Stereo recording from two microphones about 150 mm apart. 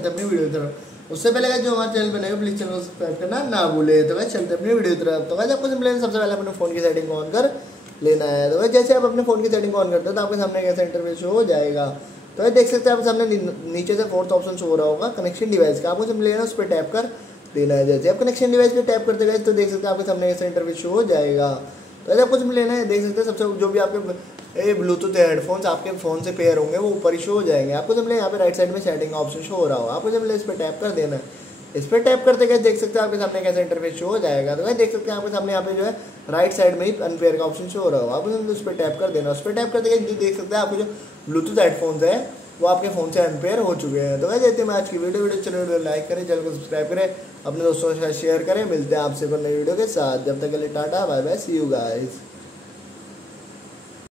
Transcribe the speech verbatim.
अपनी वीडियो की तरफ। उससे पहले जो हमारे चैनल पर नए प्लीज चैनल को सब्सक्राइब करना ना भूले। तो गाइस चलते अपनी वीडियो की तरफ। तो गाइस आपको सिंपली सबसे पहले अपने फोन की सेटिंग को ऑन कर लेना है। तो गाइस जैसे आप अपने फोन की सेटिंग को ऑन करते हैं तो आपके सामने कैसा इंटरफेस शो हो जाएगा। तो ये देख सकते हैं आपके सामने नीचे से फोर्थ ऑप्शन शो हो रहा होगा कनेक्शन डिवाइस का। आपको सिंपली उस पर टैप कर देना है। जैसे आप कनेक्शन डिवाइस पे टैप करते गए तो देख सकते हैं आपके सामने ऐसा इंटरफेस शो हो जाएगा। तो ऐसा कुछ लेना है, देख सकते हैं सबसे जो भी आपके ब्लूटूथ हेडफोन्स आपके फ़ोन से पेयर होंगे वो ऊपर ही शो हो जाएंगे। आपको सिंपली यहाँ पे राइट साइड में सेटिंग का ऑप्शन शो हो रहा होगा। आपको सिंपली इस पर टैप कर देना है। इस पर टैप करते गए देख सकते हैं आपके सामने कैसा इंटरफेस शो हो जाएगा। तो देख सकते हैं आपके सामने यहाँ पे जो है राइट साइड में ही अनपेयर का ऑप्शन शो हो रहा होगा। आपको उस पर टैप कर देना। उस पर टैप करते गए देख सकते हैं आपके जो ब्लूटूथ हेडफोन्स है वो आपके फ़ोन से अनपेयर हो चुके हैं। तो वैसे देते हैं आज की video video channel video like करें, चैनल को सब्सक्राइब करें, अपने दोस्तों के साथ शेयर करें। मिलते हैं आपसे नई वीडियो के साथ। जब तक के लिए tata bye bye, C you guys.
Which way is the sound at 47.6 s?
10° left (ahead or behind).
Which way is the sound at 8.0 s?
25° left (ahead or behind).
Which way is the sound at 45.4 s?
5° right (ahead or behind).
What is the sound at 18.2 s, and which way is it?
A woman's voice, 20° left (ahead or behind).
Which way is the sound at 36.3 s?
15° left (ahead or behind).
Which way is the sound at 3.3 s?
5° left (ahead or behind).